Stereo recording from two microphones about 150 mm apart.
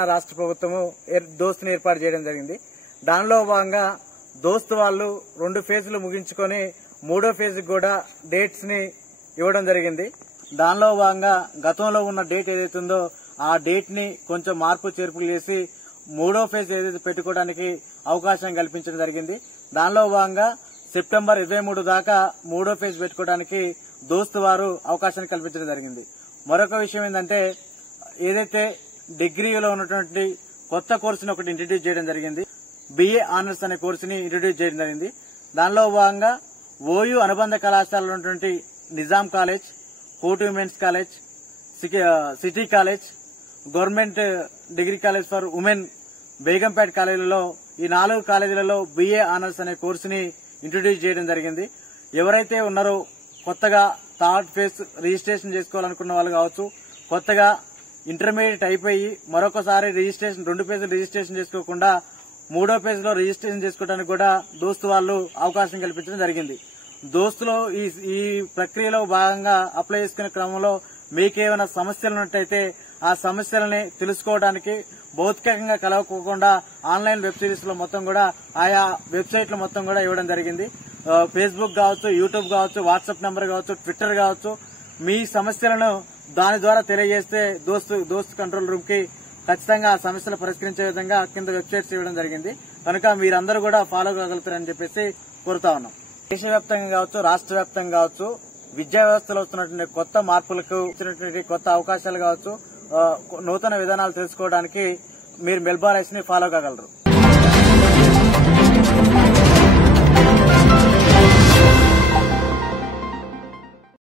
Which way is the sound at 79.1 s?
35° left (ahead or behind).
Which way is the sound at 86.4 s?
20° left (ahead or behind).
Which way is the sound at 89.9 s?
25° left (ahead or behind).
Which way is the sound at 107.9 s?
Centre (ahead or behind).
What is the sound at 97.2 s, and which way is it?
Speech, 20° left (ahead or behind).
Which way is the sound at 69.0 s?
25° left (ahead or behind).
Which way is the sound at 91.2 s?
20° left (ahead or behind).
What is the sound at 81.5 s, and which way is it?
Speech, 25° left (ahead or behind).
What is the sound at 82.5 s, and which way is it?
Speech, 25° left (ahead or behind).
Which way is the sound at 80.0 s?
15° left (ahead or behind).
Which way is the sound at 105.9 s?
20° left (ahead or behind).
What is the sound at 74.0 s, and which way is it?
Speech, 20° left (ahead or behind).